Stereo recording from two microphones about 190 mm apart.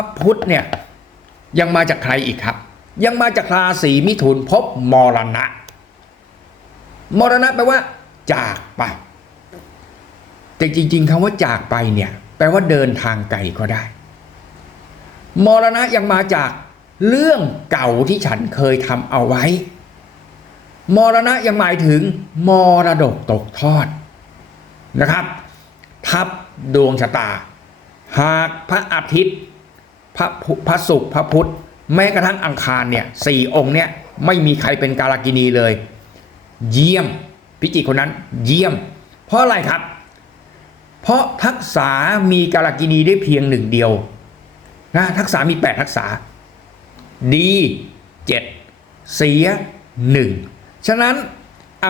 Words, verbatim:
พุธเนี่ยยังมาจากใครอีกครับยังมาจากราศีมิถุนพบมรณะมรณะแปลว่าจากไปแต่จริงๆคำว่าจากไปเนี่ยแปลว่าเดินทางไกลก็ได้มรณะยังมาจากเรื่องเก่าที่ฉันเคยทำเอาไว้มรณะยังหมายถึงมรดกตกทอดนะครับทับดวงชะตาหากพระอาทิตย์พระพระศุกร์พระพุธแม้กระทั่งอังคารเนี่ยสี่องค์เนี่ยไม่มีใครเป็นกาลกิณีเลยเยี่ยมพิจิกคนนั้นเยี่ยมเพราะอะไรครับเพราะทักษะมีกาลกิณีได้เพียงหนึ่งเดียวนะทักษะมีแปดทักษะดีเจ็ดเสียหนึ่งฉะนั้นอ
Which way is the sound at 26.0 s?
20° left (ahead or behind).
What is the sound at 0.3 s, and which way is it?
Speech, 15° left (ahead or behind).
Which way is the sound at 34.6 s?
15° left (ahead or behind).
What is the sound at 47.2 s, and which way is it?
A man's voice, 15° left (ahead or behind).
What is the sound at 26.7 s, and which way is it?
A man's voice, 15° left (ahead or behind).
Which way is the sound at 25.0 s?
15° left (ahead or behind).